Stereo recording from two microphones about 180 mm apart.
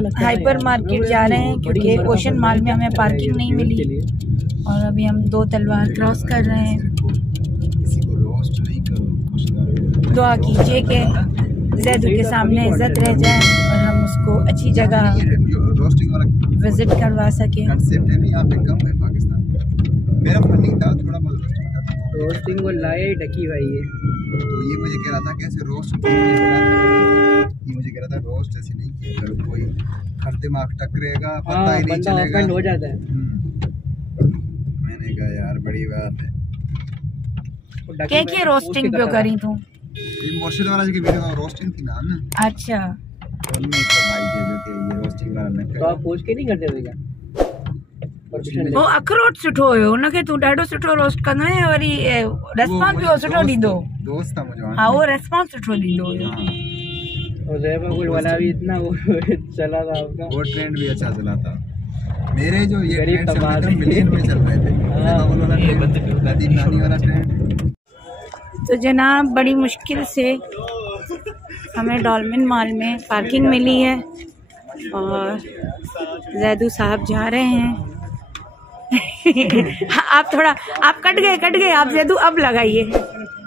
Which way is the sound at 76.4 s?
Centre (ahead or behind).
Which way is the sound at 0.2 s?
Centre (ahead or behind).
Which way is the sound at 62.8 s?
10° right (ahead or behind).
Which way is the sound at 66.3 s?
25° right (ahead or behind).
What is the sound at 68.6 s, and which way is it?
Speech, 10° right (ahead or behind).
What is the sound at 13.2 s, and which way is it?
Bell, centre (ahead or behind).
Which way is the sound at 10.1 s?
Centre (ahead or behind).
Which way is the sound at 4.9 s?
Centre (ahead or behind).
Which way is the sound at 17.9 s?
30° right (ahead or behind).